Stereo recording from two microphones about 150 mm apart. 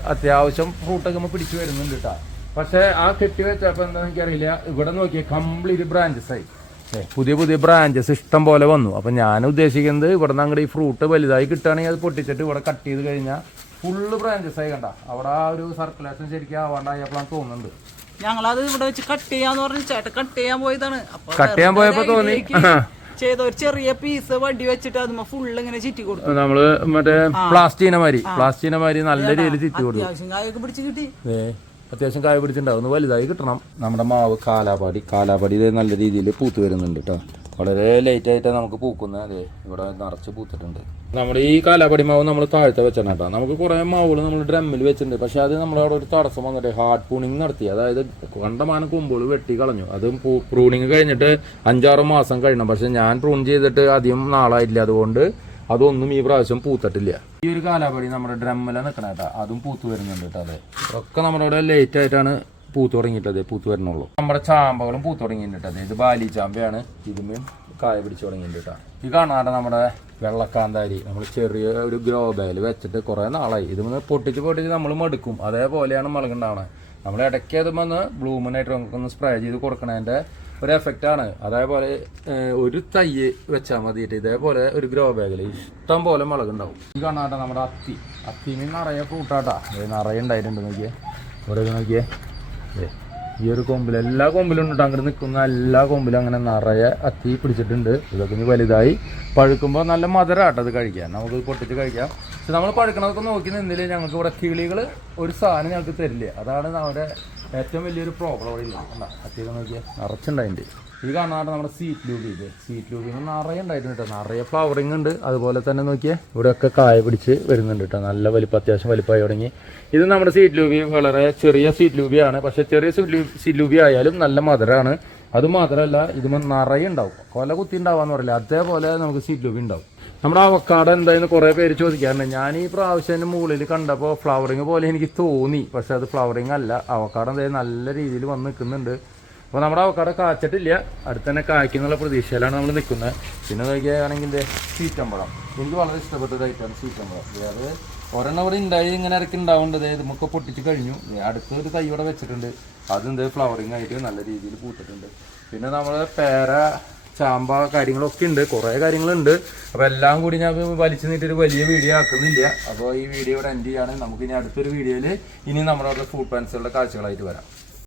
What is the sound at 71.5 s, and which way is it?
A man's voice, 25° right (ahead or behind).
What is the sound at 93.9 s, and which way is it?
A man's voice, 10° right (ahead or behind).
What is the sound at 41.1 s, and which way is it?
A man's voice, 45° right (ahead or behind).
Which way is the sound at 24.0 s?
5° left (ahead or behind).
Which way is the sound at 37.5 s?
50° right (ahead or behind).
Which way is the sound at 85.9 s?
30° right (ahead or behind).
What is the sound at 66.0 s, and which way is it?
Speech, 15° right (ahead or behind).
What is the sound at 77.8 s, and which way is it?
Speech, 20° right (ahead or behind).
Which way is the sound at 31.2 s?
35° left (ahead or behind).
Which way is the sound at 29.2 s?
10° left (ahead or behind).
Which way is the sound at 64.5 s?
5° right (ahead or behind).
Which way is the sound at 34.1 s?
25° right (ahead or behind).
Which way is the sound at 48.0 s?
60° right (ahead or behind).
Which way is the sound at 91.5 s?
15° right (ahead or behind).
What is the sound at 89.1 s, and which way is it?
Speech, 15° right (ahead or behind).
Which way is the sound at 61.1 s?
50° right (ahead or behind).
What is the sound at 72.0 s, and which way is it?
Speech, 30° right (ahead or behind).